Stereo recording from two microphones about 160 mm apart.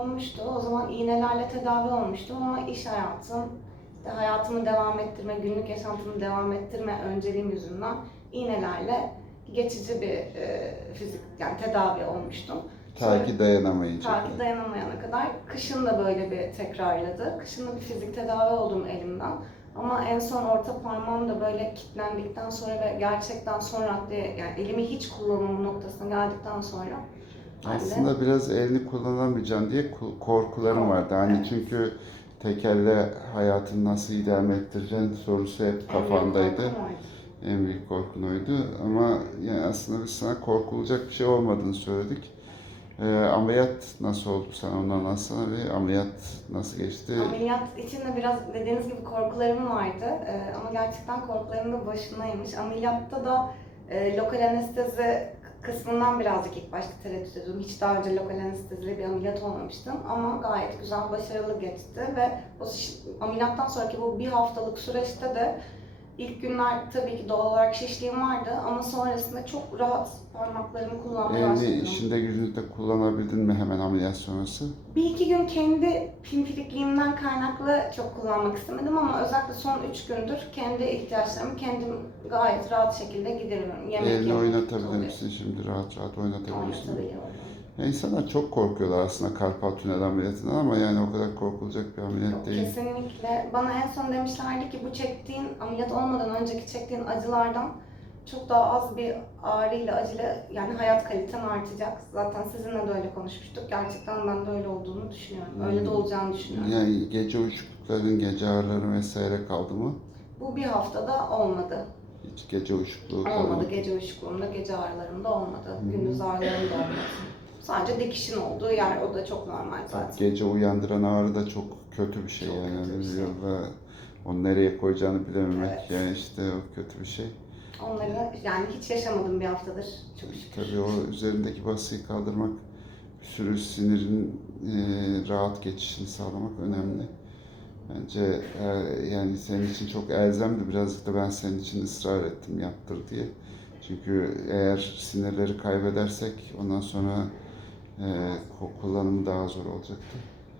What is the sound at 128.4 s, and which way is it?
A woman's voice, 5° left (ahead or behind).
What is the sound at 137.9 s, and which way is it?
Speech, 30° left (ahead or behind).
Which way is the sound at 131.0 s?
25° left (ahead or behind).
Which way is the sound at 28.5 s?
25° left (ahead or behind).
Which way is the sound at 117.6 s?
10° left (ahead or behind).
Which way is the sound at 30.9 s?
20° left (ahead or behind).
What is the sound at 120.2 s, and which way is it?
Speech, 25° left (ahead or behind).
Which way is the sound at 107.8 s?
20° left (ahead or behind).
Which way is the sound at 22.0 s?
5° left (ahead or behind).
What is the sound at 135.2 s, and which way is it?
Speech, 20° left (ahead or behind).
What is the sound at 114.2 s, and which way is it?
A woman's voice, 15° left (ahead or behind).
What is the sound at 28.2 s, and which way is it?
Speech, 40° left (ahead or behind).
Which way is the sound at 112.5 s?
25° left (ahead or behind).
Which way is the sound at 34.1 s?
30° left (ahead or behind).